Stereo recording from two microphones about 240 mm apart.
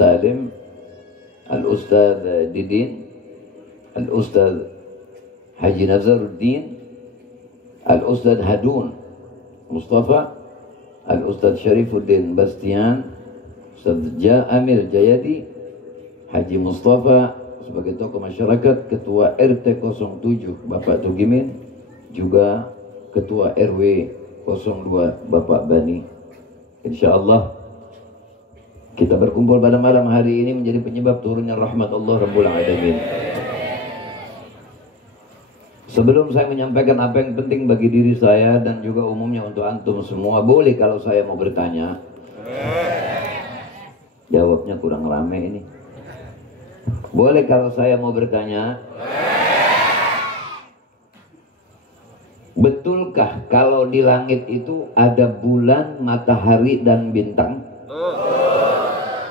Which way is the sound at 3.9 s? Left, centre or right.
Left.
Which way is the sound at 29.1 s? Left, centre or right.
Left.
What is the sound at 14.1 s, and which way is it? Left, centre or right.
A man's voice, left.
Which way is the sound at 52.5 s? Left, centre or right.
Left.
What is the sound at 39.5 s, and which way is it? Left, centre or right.
Speech, left.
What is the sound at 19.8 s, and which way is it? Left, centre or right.
A man's voice, left.